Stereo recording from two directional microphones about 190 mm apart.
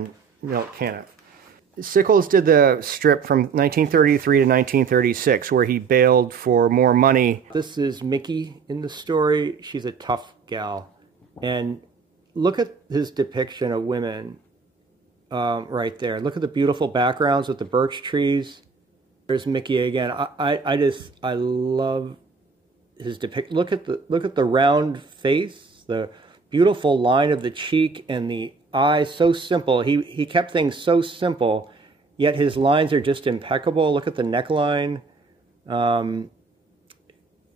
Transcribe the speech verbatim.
Milt Caniff. Sickles did the strip from nineteen thirty-three to nineteen thirty-six, where he bailed for more money. This is Mickey in the story. She's a tough gal. And look at his depiction of women um, right there. Look at the beautiful backgrounds with the birch trees. There's Mickey again. I, I, I just, I love his depiction. Look at the, look at the round face, the beautiful line of the cheek and the eyes, so simple. He, he kept things so simple, yet his lines are just impeccable. Look at the neckline. Um,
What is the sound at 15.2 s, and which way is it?
Speech, 20° right (ahead or behind).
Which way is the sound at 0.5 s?
50° right (ahead or behind).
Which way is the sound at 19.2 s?
25° right (ahead or behind).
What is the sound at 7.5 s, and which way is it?
Speech, 25° right (ahead or behind).